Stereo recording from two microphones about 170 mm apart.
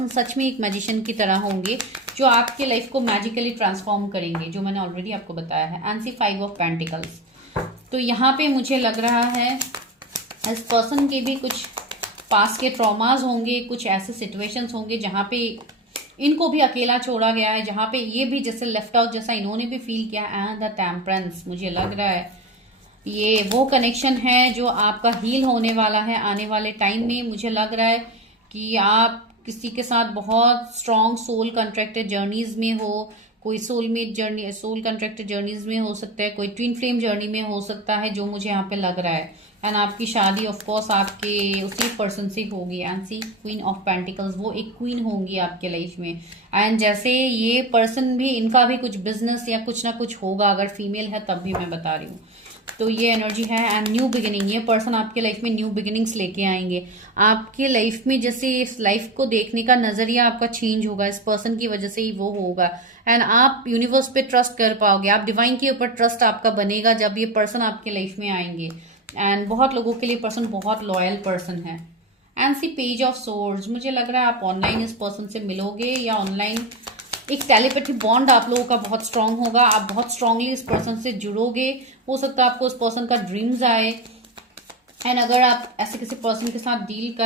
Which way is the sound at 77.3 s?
40° right (ahead or behind).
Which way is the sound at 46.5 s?
45° right (ahead or behind).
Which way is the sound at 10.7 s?
35° right (ahead or behind).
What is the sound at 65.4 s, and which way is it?
A woman's voice, 50° right (ahead or behind).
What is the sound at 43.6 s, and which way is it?
A woman's voice, 40° right (ahead or behind).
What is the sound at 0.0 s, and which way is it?
A woman's voice, 45° right (ahead or behind).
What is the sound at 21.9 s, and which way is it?
A woman's voice, 40° right (ahead or behind).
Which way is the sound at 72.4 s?
45° right (ahead or behind).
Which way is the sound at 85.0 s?
35° right (ahead or behind).